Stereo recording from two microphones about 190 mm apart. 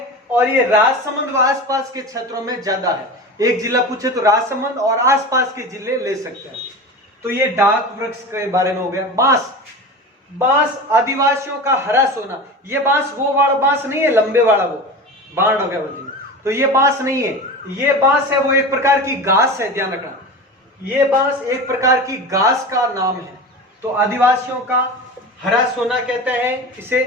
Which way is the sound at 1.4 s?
15° right (ahead or behind).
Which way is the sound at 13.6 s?
10° right (ahead or behind).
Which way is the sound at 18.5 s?
15° right (ahead or behind).